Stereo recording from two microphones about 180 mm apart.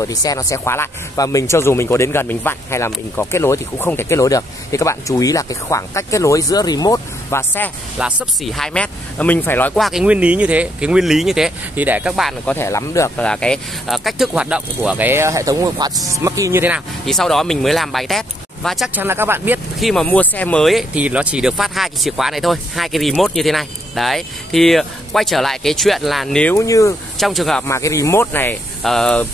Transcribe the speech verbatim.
thì xe nó sẽ khóa lại, và mình cho dù mình có đến gần mình vặn hay là mình có kết nối thì cũng không thể kết nối được. Thì các bạn chú ý là cái khoảng cách kết nối giữa remote và xe là xấp xỉ hai mét. Mình phải nói qua cái nguyên lý như thế, cái nguyên lý như thế thì để các bạn có thể nắm được là cái uh, cách thức hoạt động của cái hệ thống khóa smart key như thế nào, thì sau đó mình mới làm bài test. Và chắc chắn là các bạn biết khi mà mua xe mới ấy, thì nó chỉ được phát hai cái chìa khóa này thôi, hai cái remote như thế này. Đấy, thì quay trở lại cái chuyện là nếu như trong trường hợp mà cái remote này uh,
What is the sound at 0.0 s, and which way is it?
Speech, 20° left (ahead or behind).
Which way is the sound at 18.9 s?
10° right (ahead or behind).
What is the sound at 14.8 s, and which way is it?
Speech, 5° right (ahead or behind).